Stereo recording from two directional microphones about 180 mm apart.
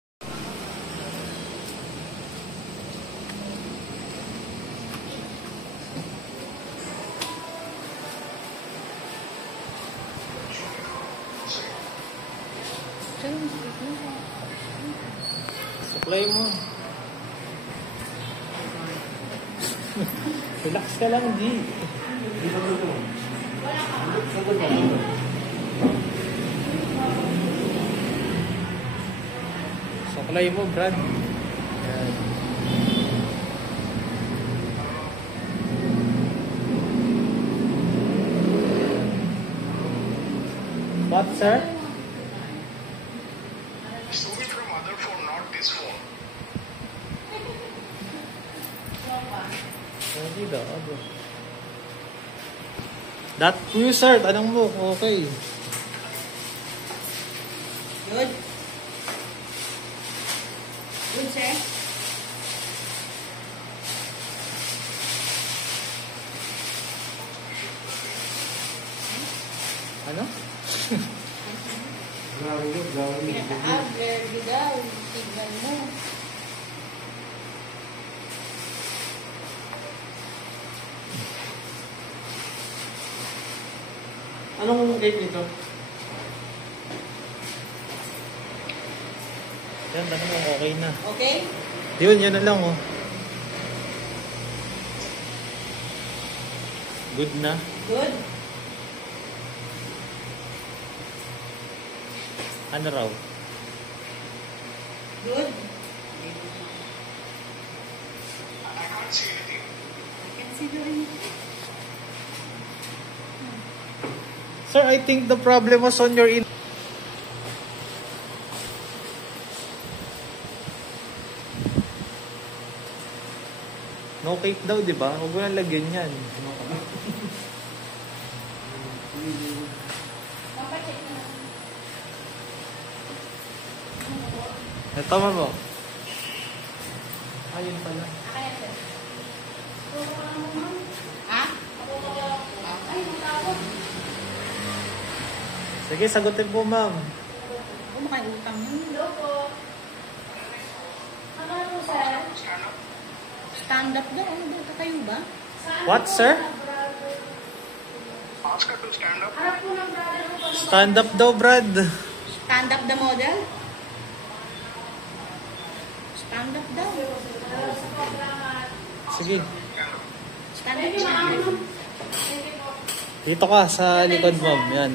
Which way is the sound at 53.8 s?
30° right (ahead or behind).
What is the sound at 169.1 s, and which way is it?
Speech, 30° right (ahead or behind).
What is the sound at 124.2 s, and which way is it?
Speech, 20° right (ahead or behind).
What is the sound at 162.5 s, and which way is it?
A woman's voice, 65° right (ahead or behind).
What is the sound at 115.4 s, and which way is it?
A man's voice, 25° right (ahead or behind).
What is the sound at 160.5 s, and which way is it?
Speech, 25° right (ahead or behind).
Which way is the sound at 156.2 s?
20° right (ahead or behind).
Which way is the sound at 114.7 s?
40° right (ahead or behind).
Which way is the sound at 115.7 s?
15° right (ahead or behind).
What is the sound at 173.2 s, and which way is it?
Speech, 30° right (ahead or behind).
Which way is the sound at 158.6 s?
55° right (ahead or behind).